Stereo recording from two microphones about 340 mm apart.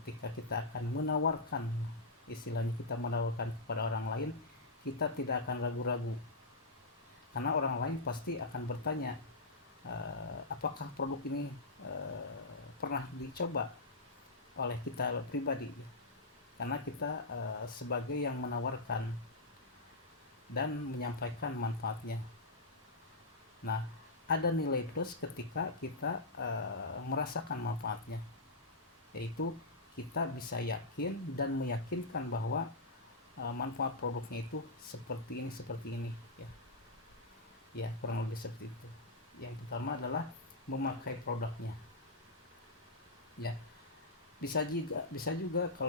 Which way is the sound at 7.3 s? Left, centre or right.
Left.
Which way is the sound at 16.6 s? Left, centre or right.
Left.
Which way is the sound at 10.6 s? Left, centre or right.
Left.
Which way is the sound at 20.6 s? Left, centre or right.
Left.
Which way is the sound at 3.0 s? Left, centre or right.
Left.